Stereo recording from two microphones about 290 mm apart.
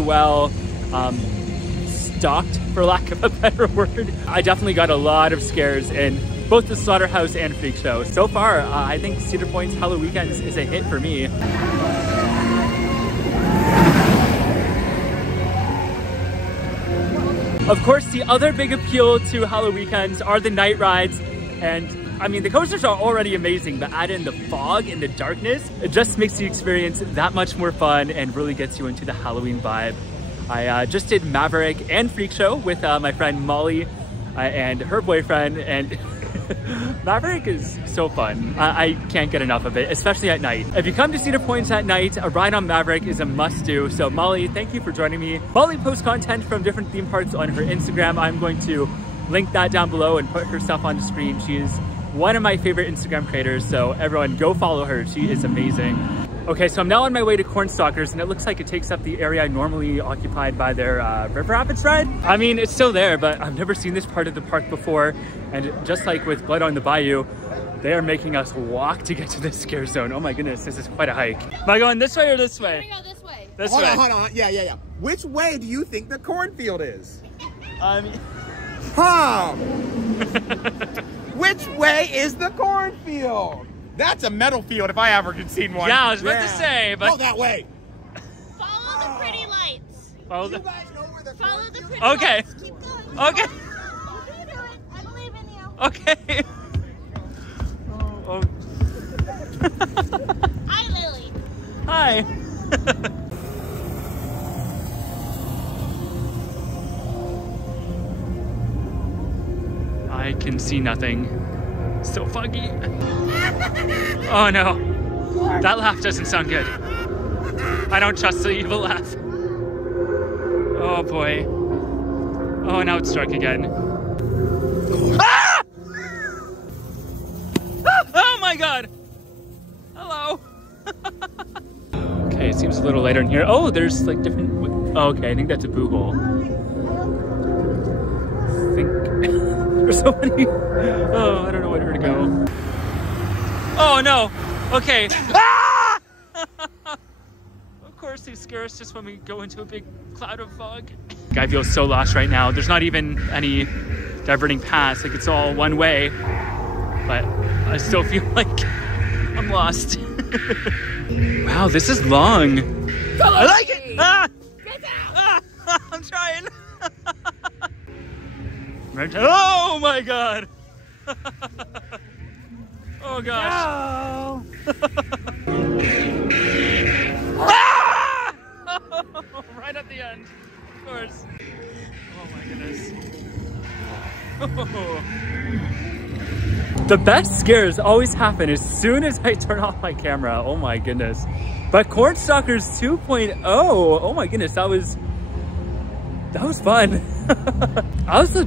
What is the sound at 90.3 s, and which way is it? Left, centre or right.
Speech, centre.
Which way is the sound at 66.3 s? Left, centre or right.
Centre.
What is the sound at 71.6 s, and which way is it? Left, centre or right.
Speech, centre.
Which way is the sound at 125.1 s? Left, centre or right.
Centre.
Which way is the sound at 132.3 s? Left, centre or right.
Centre.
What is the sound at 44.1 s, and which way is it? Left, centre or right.
Speech, centre.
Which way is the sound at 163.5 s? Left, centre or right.
Centre.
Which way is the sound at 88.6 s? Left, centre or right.
Right.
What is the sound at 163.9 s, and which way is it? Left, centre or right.
Music, centre.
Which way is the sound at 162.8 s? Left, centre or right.
Centre.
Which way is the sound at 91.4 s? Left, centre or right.
Right.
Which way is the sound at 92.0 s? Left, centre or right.
Centre.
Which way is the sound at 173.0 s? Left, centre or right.
Centre.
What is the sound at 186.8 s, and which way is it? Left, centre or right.
Speech, centre.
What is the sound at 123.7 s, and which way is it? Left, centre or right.
Music, right.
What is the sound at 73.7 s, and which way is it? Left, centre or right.
Speech, right.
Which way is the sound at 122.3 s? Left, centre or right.
Centre.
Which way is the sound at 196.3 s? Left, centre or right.
Centre.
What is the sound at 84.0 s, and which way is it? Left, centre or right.
Speech, left.